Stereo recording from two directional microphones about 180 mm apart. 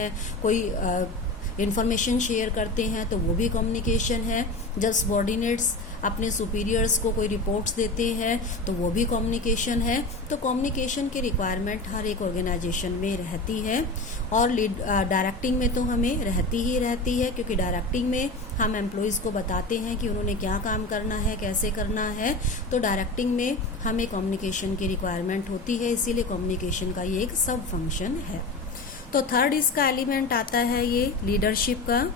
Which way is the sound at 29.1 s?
55° left (ahead or behind).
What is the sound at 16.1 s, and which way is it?
Speech, 45° left (ahead or behind).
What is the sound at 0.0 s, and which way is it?
A woman's voice, 45° left (ahead or behind).